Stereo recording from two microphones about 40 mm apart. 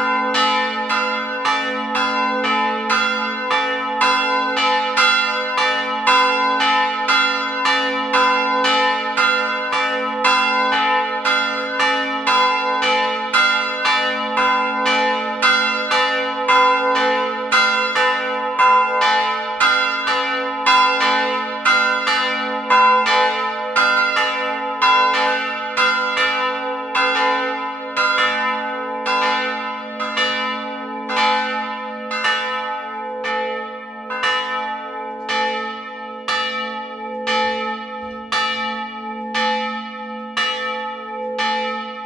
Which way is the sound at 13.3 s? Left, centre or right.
Left.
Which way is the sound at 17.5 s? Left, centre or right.
Left.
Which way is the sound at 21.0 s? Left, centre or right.
Centre.